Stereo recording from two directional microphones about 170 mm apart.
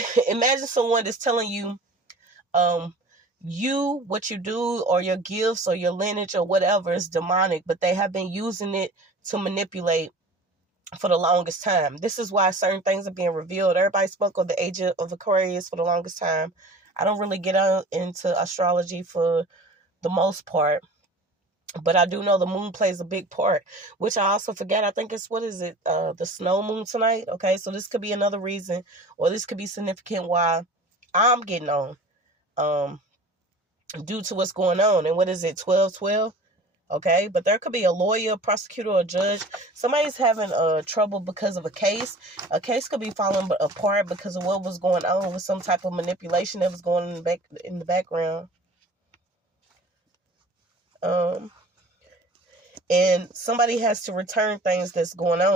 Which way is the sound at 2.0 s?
50° right (ahead or behind).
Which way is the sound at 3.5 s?
45° right (ahead or behind).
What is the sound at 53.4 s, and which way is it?
Speech, 50° right (ahead or behind).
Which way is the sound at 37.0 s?
45° right (ahead or behind).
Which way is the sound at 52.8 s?
30° right (ahead or behind).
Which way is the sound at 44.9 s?
45° right (ahead or behind).